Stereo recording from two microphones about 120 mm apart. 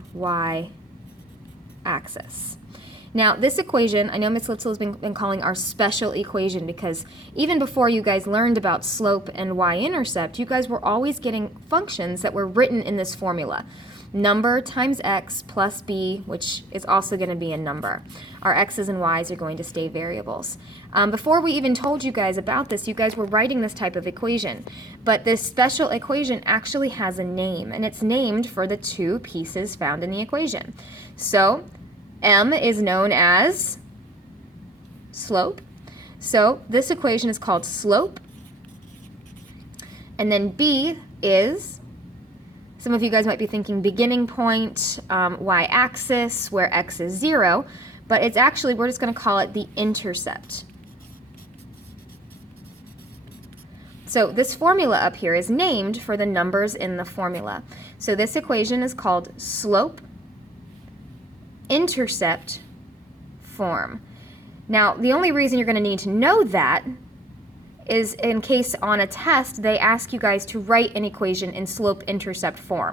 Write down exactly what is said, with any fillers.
y-axis. Now, this equation, I know Miz Litzel has been, been calling our special equation because even before you guys learned about slope and y-intercept, you guys were always getting functions that were written in this formula. Number times x plus b, which is also going to be a number. Our x's and y's are going to stay variables. Um, before we even told you guys about this, you guys were writing this type of equation. But this special equation actually has a name, and it's named for the two pieces found in the equation. So, m is known as slope. So this equation is called slope. And then b is, some of you guys might be thinking beginning point, um, y-axis, where x is zero, but it's actually, we're just going to call it the intercept. So this formula up here is named for the numbers in the formula. So this equation is called slope intercept form. Now, the only reason you're going to need to know that is in case on a test they ask you guys to write an equation in slope intercept form.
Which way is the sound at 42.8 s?
25° right (ahead or behind).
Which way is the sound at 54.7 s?
25° right (ahead or behind).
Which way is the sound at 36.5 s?
35° right (ahead or behind).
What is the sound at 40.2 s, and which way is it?
A woman's voice, 30° right (ahead or behind).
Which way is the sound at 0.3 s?
35° right (ahead or behind).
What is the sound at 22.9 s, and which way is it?
A woman's voice, 30° right (ahead or behind).